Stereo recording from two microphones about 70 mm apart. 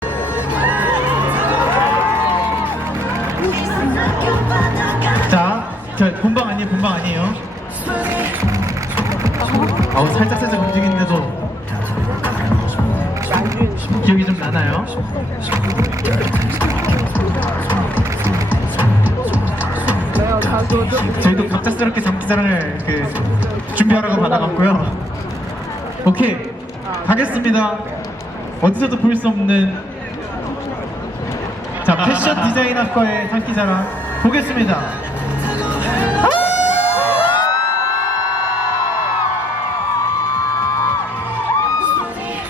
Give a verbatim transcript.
자, 저 본방 아니에요, 본방 아니에요. 어, 살짝 살짝 움직이는데도 기억이 좀 나나요? 저희도 갑작스럽게 장기자랑을 그 준비하라고 받아갔고요. 오케이, 가겠습니다. 어디서도 볼 수 없는 자 패션 디자인학과의 장기자랑 보겠습니다.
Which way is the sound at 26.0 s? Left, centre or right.
Right.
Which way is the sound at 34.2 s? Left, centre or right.
Left.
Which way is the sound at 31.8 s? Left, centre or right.
Right.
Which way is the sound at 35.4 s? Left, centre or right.
Right.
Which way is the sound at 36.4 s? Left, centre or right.
Right.